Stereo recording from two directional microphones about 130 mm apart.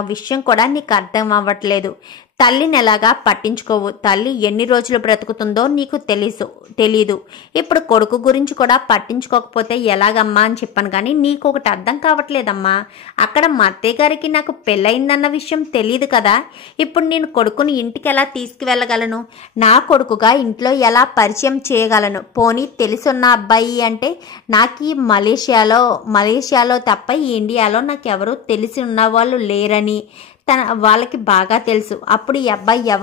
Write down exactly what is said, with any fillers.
విషయం కూడా నీకు అర్థం అవ్వట్లేదు. తల్లిని ఎలాగా పట్టించుకోవు. తల్లి ఎన్ని రోజులు బ్రతుకుతుందో నీకు తెలుసు తెలీదు. ఇప్పుడు కొడుకు గురించి కూడా పట్టించుకోకపోతే ఎలాగమ్మా అని చెప్పాను. కానీ నీకు ఒకటి అర్థం కావట్లేదమ్మా, అక్కడ మా అత్తయ్య గారికి నాకు పెళ్ళయిందన్న విషయం తెలియదు కదా. ఇప్పుడు నేను కొడుకుని ఇంటికి ఎలా తీసుకువెళ్ళగలను? నా కొడుకుగా ఇంట్లో ఎలా పరిచయం చేయగలను? పోనీ తెలుసున్న అబ్బాయి అంటే నాకు ఈ మలేషియాలో మలేషియాలో తప్ప ఈ ఇండియాలో నాకు ఎవరు తెలిసి ఉన్న వాళ్ళు లేరని తన వాళ్ళకి బాగా తెలుసు. అప్పుడు ఈ అబ్బాయి ఎవరు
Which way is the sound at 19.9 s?
35° left (ahead or behind).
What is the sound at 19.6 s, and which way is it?
A woman's voice, 45° left (ahead or behind).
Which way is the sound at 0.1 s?
30° left (ahead or behind).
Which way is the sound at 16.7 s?
45° left (ahead or behind).